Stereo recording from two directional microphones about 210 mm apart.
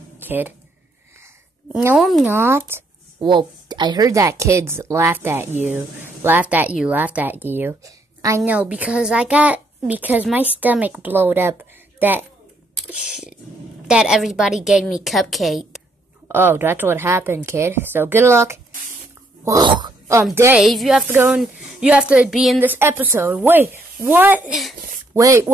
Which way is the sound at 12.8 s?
5° right (ahead or behind).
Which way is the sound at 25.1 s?
15° right (ahead or behind).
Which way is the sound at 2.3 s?
10° right (ahead or behind).